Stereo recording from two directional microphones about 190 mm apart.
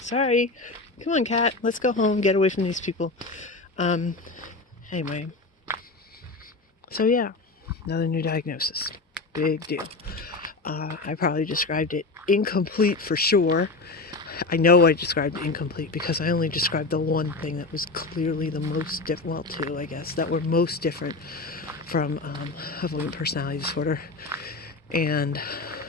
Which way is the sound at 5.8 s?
55° left (ahead or behind).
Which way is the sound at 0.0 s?
35° left (ahead or behind).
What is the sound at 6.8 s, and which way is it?
Speech, 50° left (ahead or behind).